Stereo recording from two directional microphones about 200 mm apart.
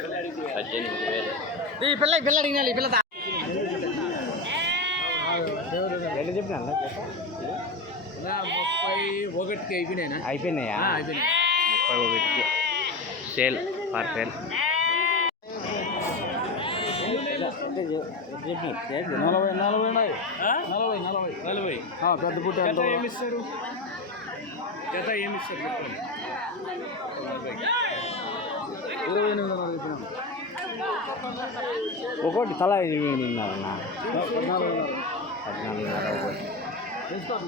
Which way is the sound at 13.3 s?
5° right (ahead or behind).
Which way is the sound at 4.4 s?
60° right (ahead or behind).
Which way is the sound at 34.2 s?
50° left (ahead or behind).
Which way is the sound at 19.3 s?
45° left (ahead or behind).